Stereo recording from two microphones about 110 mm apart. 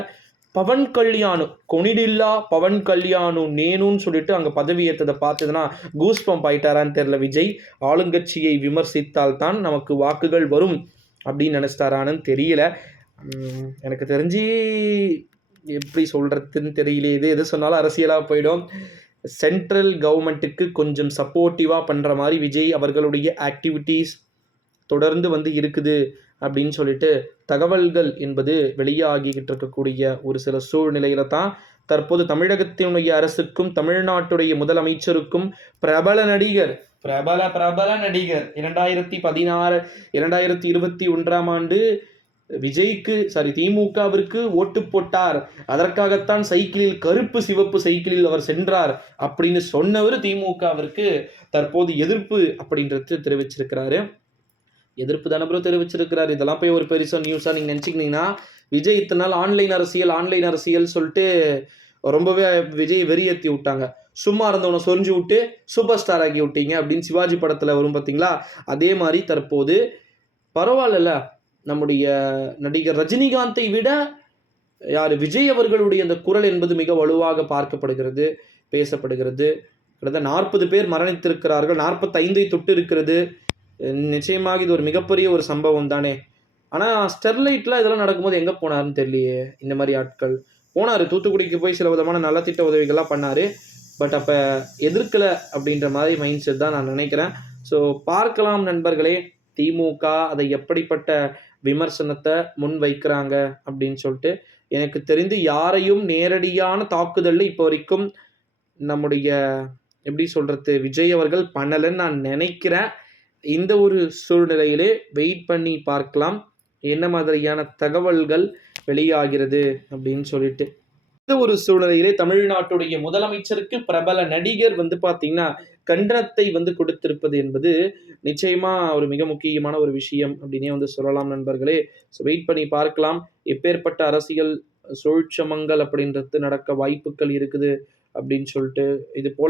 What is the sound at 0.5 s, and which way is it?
A man's voice, 25° right (ahead or behind).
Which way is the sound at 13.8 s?
30° right (ahead or behind).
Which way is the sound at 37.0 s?
60° right (ahead or behind).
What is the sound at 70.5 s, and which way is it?
Speech, 30° right (ahead or behind).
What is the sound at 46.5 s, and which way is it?
A man's voice, 35° right (ahead or behind).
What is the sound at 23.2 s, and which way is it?
Speech, 35° right (ahead or behind).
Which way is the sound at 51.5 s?
50° right (ahead or behind).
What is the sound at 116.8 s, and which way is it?
Speech, 30° right (ahead or behind).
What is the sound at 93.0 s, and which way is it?
Speech, 30° right (ahead or behind).